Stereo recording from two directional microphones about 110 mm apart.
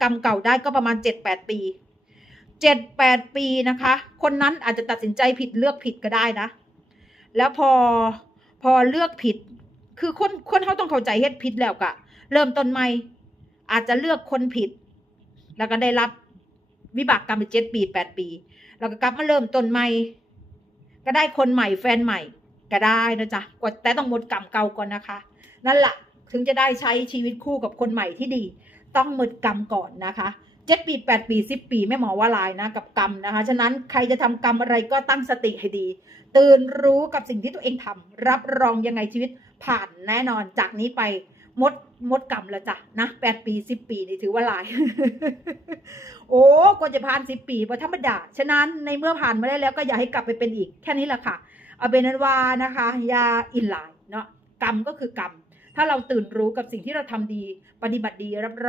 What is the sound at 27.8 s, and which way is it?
A woman's voice, 20° right (ahead or behind).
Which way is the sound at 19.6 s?
Centre (ahead or behind).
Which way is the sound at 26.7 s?
45° left (ahead or behind).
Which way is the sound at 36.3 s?
40° right (ahead or behind).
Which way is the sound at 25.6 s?
35° right (ahead or behind).